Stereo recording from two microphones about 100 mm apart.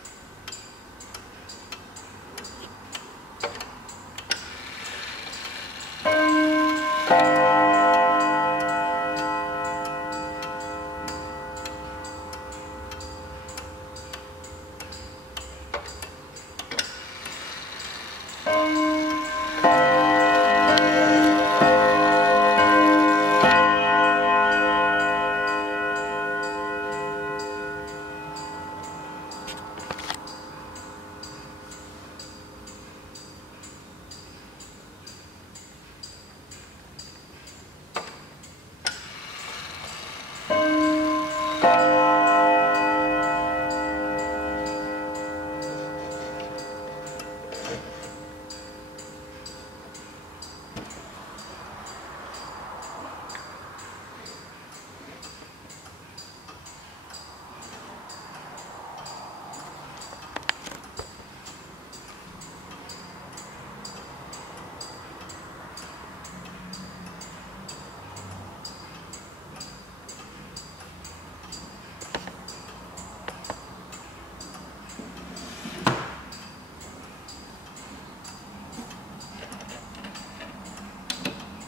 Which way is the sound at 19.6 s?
25° left (ahead or behind).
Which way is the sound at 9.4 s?
35° left (ahead or behind).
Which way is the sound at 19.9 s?
5° left (ahead or behind).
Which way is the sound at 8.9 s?
25° left (ahead or behind).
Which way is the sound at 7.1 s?
20° left (ahead or behind).